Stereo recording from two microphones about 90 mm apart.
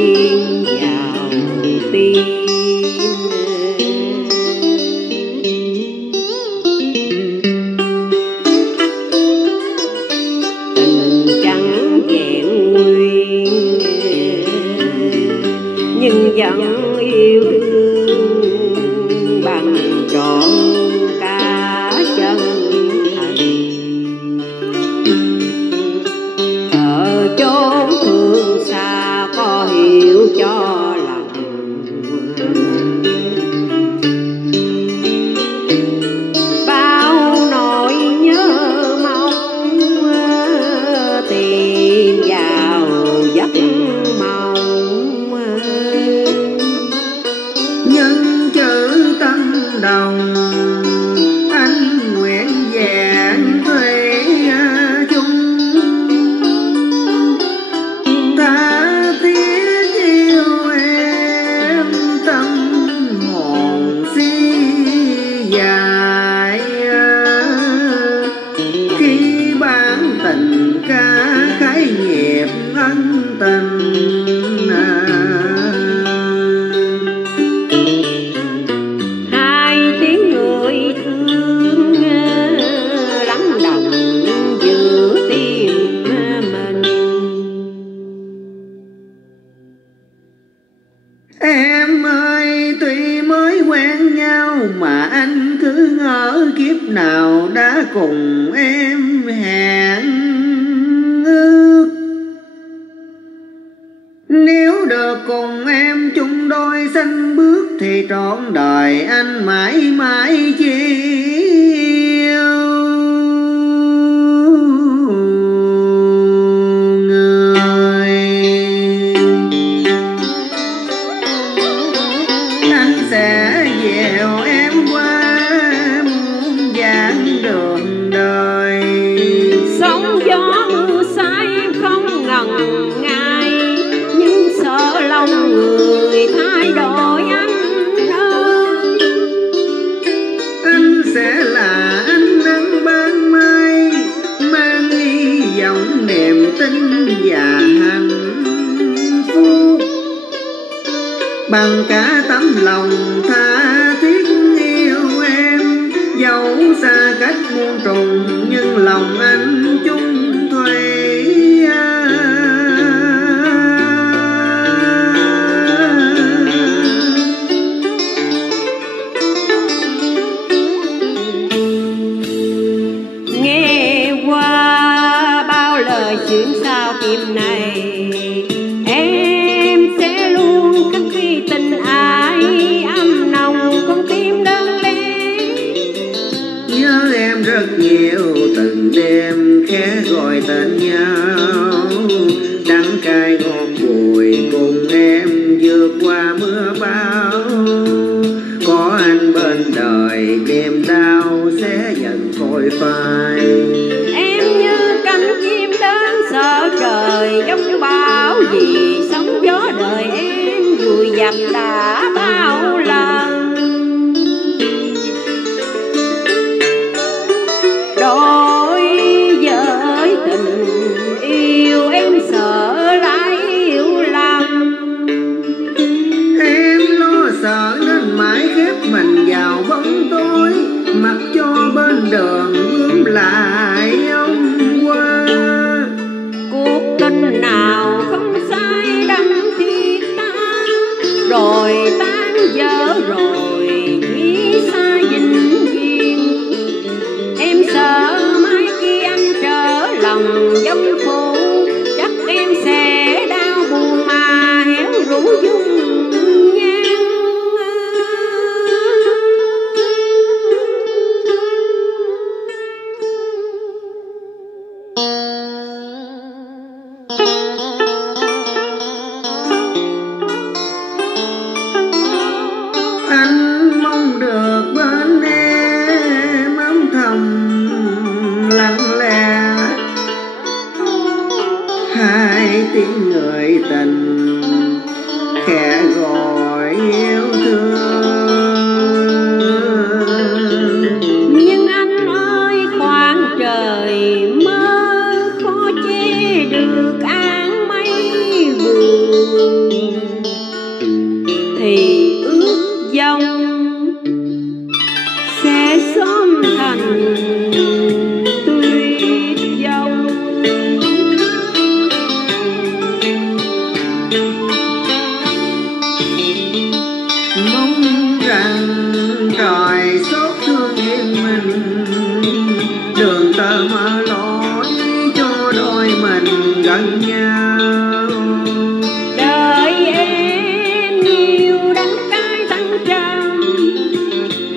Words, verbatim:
vào tim. Tình chẳng vẹn nguyên nhưng vẫn yêu thương bằng trọn cả chân thành. Ở chốn phương xa có hiểu cho lòng, bao nỗi nhớ mong tìm vào giấc mộng. Nhân chữ Tân Đồng anh nguyện vẹn thuê chung, tha thiết yêu em tâm hồn si dài. Khi bán tình ca khái nghiệp ân tình, hai tiếng người thương lắng động giữa tim mình. Em ơi tuy mới quen nhau mà anh cứ ngỡ kiếp nào đã cùng em hẹn ước. Nếu được cùng em chung đôi xanh bước thì trọn đời anh mãi mãi chiều người. Anh sẽ dìu em qua muôn vạn đường đời, sóng gió mưa xa em không ngần ngại, nhưng sợ lòng người thay đổi anh ơi. Anh sẽ là ánh nắng ban mai, mang hy vọng niềm tin và hạnh phúc, bằng cả tấm lòng tha thiết yêu em. Dẫu xa cách muôn trùng nhưng lòng anh chung thủy. Nghe qua bao lời chuyện sao tim này, em sẽ luôn khắc ghi tình ai âm nồng con tim đơn lẻ. Nhớ em rất nhiều từng đêm khẽ gọi tên nhau, đắng cay ngọt bùi cùng em vượt qua mưa bão. Có anh bên đời đêm đau sẽ dần phôi phai. Em như cánh chim đến sợ trời giống bão, vì sóng gió đời em vùi dập đã bao lần. Đối với tình yêu em sợ lại yêu lầm. Em lo sợ nên mãi khép mình vào bóng tối, mặc cho bên đường bướm lại ông qua. Cuộc tình nào không sai đắm thiết ta, rồi tan vỡ rồi chỉ xa vĩnh viễn. Em sợ mai khi anh trở lòng giống phụ, chắc em sẽ đau buồn mà héo rũ dung nhan. Anh mong được bên em âm thầm lặng lẽ, hai tiếng người tình khẽ gọi yêu thương. Nhưng anh ơi khoảng trời mơ khó che được áng mây buồn, thì ước dòng sẽ xóm thành tuyết dòng. Mong rằng trời xót thương em mình, đường tơ mơ lối cho đôi mình gần nhau. Đời em nhiều đắng cay thăng trầm,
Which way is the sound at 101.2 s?
5° left (ahead or behind).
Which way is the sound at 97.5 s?
5° left (ahead or behind).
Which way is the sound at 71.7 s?
25° left (ahead or behind).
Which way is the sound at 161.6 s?
10° left (ahead or behind).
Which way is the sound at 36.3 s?
30° left (ahead or behind).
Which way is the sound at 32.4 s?
30° left (ahead or behind).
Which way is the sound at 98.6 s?
5° left (ahead or behind).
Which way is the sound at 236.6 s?
10° left (ahead or behind).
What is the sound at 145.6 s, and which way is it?
Music, 10° left (ahead or behind).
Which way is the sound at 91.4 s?
10° left (ahead or behind).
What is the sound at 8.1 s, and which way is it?
Music, 30° left (ahead or behind).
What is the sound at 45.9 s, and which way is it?
Music, 30° left (ahead or behind).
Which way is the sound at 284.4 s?
15° left (ahead or behind).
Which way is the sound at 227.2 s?
10° left (ahead or behind).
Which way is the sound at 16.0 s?
25° left (ahead or behind).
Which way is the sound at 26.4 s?
35° left (ahead or behind).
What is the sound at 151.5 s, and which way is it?
Music, 5° left (ahead or behind).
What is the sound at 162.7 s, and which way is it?
Music, 15° left (ahead or behind).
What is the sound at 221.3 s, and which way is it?
Music, 15° left (ahead or behind).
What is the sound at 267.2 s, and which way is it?
Music, 10° left (ahead or behind).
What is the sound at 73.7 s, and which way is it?
Music, 30° left (ahead or behind).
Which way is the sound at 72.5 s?
50° left (ahead or behind).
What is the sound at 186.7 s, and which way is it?
Music, 10° left (ahead or behind).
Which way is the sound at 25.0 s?
30° left (ahead or behind).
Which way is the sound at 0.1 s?
30° left (ahead or behind).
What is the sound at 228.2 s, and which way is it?
Music, 15° left (ahead or behind).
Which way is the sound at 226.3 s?
10° left (ahead or behind).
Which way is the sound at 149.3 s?
5° left (ahead or behind).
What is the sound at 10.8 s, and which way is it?
Music, 30° left (ahead or behind).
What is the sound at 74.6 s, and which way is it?
Music, 25° left (ahead or behind).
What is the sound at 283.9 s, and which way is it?
Music, 45° left (ahead or behind).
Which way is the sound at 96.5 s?
Centre (ahead or behind).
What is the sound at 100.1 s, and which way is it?
Music, 10° right (ahead or behind).